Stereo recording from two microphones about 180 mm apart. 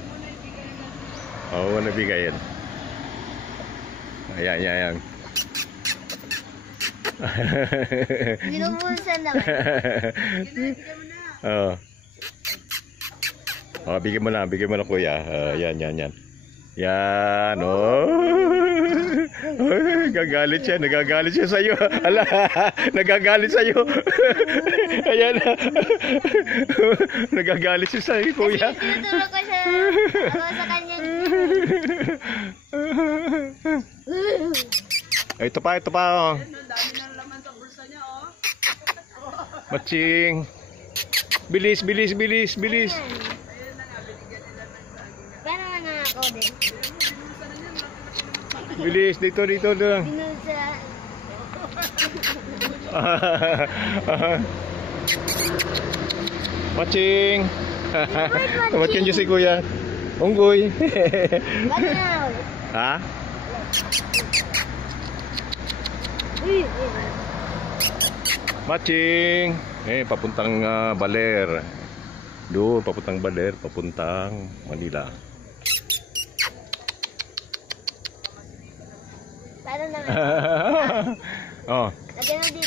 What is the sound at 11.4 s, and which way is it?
Speech, 10° right (ahead or behind).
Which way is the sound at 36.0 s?
20° right (ahead or behind).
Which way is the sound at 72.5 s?
10° right (ahead or behind).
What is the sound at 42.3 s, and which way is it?
Speech, 25° right (ahead or behind).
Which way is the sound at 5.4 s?
20° right (ahead or behind).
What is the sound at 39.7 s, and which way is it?
Speech, 20° right (ahead or behind).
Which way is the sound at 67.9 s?
30° right (ahead or behind).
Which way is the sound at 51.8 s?
25° right (ahead or behind).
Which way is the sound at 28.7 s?
10° right (ahead or behind).